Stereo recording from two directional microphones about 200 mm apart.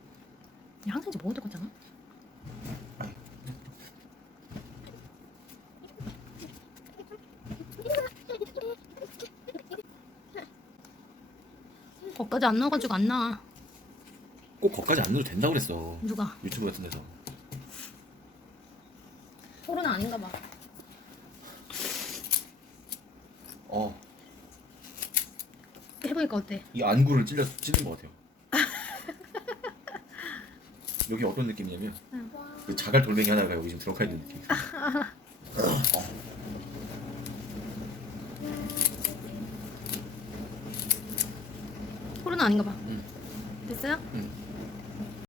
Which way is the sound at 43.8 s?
Centre (ahead or behind).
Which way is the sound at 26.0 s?
5° left (ahead or behind).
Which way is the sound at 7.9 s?
55° left (ahead or behind).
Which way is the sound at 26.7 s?
50° right (ahead or behind).